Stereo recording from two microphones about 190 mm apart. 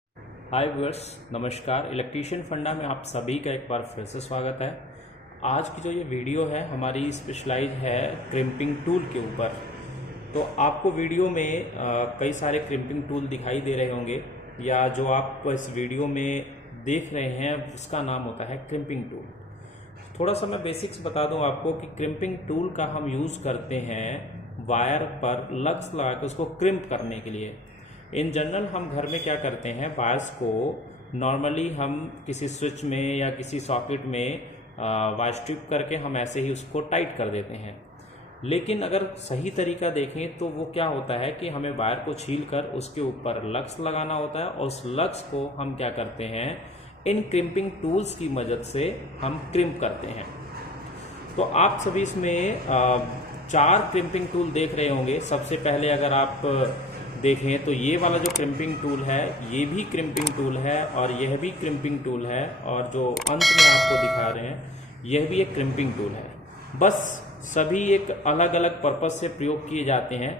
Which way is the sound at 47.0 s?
35° left (ahead or behind).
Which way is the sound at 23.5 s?
35° left (ahead or behind).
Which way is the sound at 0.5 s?
35° left (ahead or behind).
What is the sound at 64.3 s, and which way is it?
A man's voice, 40° left (ahead or behind).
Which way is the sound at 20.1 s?
35° left (ahead or behind).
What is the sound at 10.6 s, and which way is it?
Speech, 40° left (ahead or behind).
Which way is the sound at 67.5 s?
40° left (ahead or behind).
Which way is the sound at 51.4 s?
35° left (ahead or behind).